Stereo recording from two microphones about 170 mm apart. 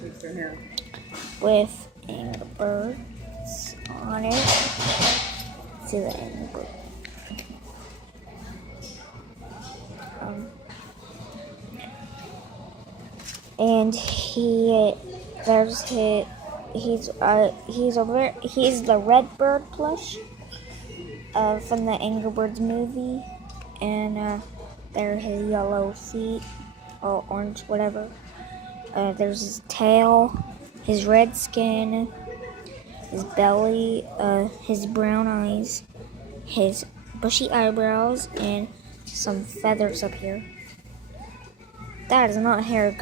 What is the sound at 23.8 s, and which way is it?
Speech, 50° right (ahead or behind).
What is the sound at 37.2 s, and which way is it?
Speech, 75° right (ahead or behind).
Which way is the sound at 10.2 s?
45° right (ahead or behind).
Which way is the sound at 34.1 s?
65° right (ahead or behind).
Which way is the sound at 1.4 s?
40° right (ahead or behind).